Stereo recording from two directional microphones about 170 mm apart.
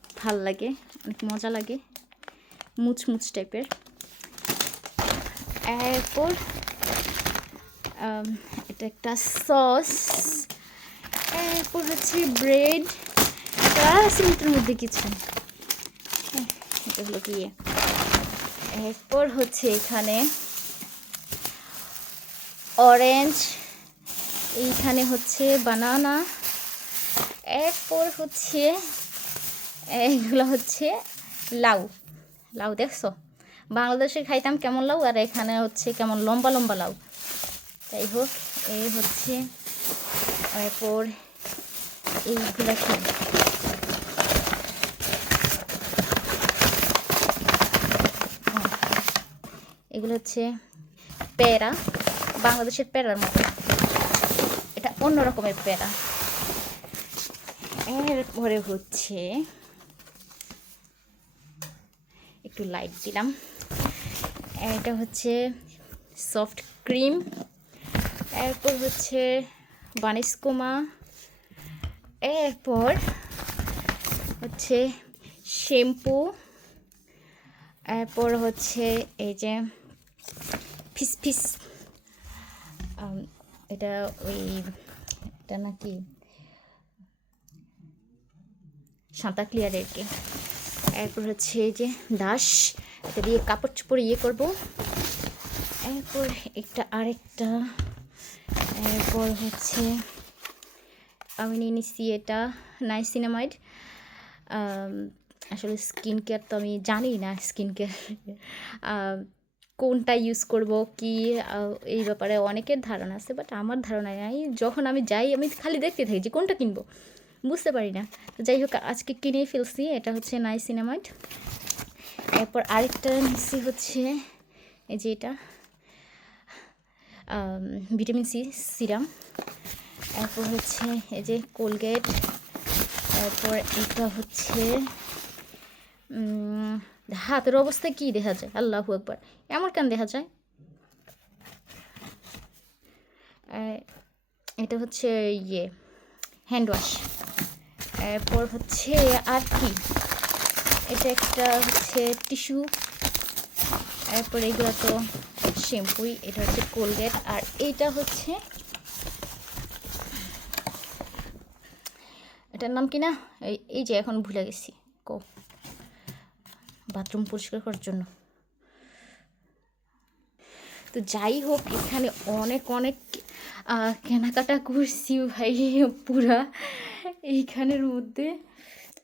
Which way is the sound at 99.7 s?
5° left (ahead or behind).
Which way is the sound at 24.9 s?
Centre (ahead or behind).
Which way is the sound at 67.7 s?
Centre (ahead or behind).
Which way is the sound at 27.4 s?
Centre (ahead or behind).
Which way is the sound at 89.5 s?
5° right (ahead or behind).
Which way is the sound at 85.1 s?
20° right (ahead or behind).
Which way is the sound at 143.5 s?
Centre (ahead or behind).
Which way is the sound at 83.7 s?
10° right (ahead or behind).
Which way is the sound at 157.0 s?
Centre (ahead or behind).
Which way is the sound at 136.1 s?
5° left (ahead or behind).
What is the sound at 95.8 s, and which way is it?
Speech, centre (ahead or behind).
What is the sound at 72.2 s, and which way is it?
Speech, centre (ahead or behind).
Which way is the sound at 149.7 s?
20° right (ahead or behind).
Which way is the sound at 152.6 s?
15° right (ahead or behind).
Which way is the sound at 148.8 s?
Centre (ahead or behind).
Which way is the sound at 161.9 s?
5° left (ahead or behind).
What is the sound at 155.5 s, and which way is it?
A woman's voice, centre (ahead or behind).